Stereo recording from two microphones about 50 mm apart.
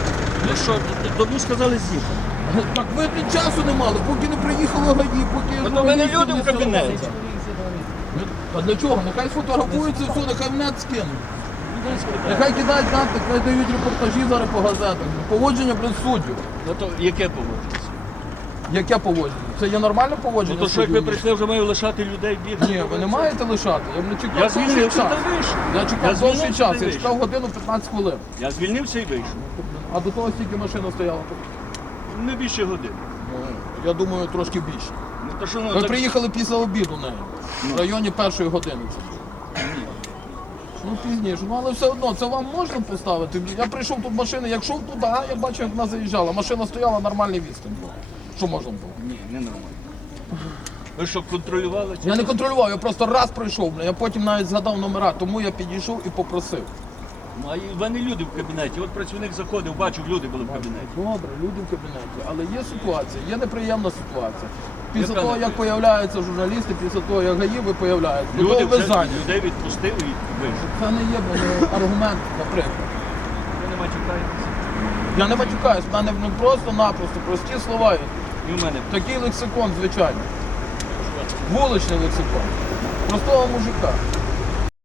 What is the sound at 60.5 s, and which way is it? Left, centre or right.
Speech, centre.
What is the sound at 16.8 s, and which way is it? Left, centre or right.
Speech, right.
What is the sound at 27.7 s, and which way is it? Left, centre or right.
Speech, centre.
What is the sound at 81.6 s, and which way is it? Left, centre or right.
Speech, centre.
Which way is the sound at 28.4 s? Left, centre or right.
Right.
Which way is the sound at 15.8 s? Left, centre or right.
Centre.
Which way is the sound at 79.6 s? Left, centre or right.
Centre.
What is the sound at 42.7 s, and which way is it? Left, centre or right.
Speech, centre.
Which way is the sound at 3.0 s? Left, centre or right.
Centre.